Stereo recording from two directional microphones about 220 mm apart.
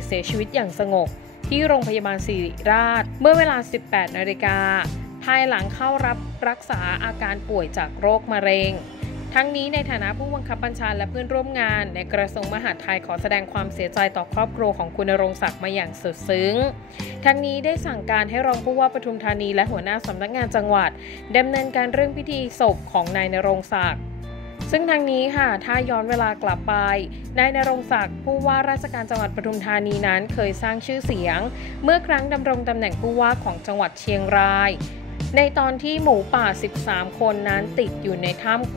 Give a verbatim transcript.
เสียชีวิตอย่างสงบที่โรงพยาบาลศิริราชเมื่อเวลา สิบแปดนาฬิกาภายหลังเข้ารับรักษาอาการป่วยจากโรคมะเร็งทั้งนี้ในฐานะผู้บังคับบัญชาและเพื่อนร่วมงานในกระทรวงมหาดไทยขอแสดงความเสียใจต่อครอบครัวของคุณณรงค์ศักดิ์มาอย่างสุดซึ้งทั้งนี้ได้สั่งการให้รองผู้ว่าปทุมธานีและหัวหน้าสำนักงานจังหวัดดำเนินการเรื่องพิธีศพของนายณรงค์ศักดิ์ซึ่งทางนี้ค่ะถ้าย้อนเวลากลับไปนายณรงค์ศักดิ์ผู้ว่าราชการจังหวัดปทุมธานีนั้นเคยสร้างชื่อเสียงเมื่อครั้งดำรงตำแหน่งผู้ว่าของจังหวัดเชียงรายในตอนที่หมูป่าสิบสามคนนั้นติดอยู่ในถ้ำ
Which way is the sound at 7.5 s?
40° left (ahead or behind).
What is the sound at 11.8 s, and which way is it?
Speech, 35° left (ahead or behind).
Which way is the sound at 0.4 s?
30° left (ahead or behind).